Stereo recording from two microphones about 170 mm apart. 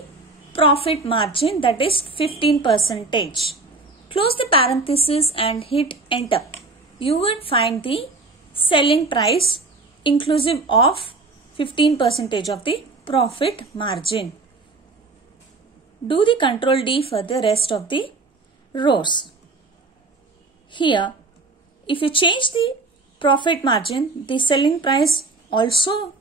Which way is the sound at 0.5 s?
35° left (ahead or behind).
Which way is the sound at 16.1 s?
30° left (ahead or behind).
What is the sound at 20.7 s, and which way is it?
A woman's voice, 30° left (ahead or behind).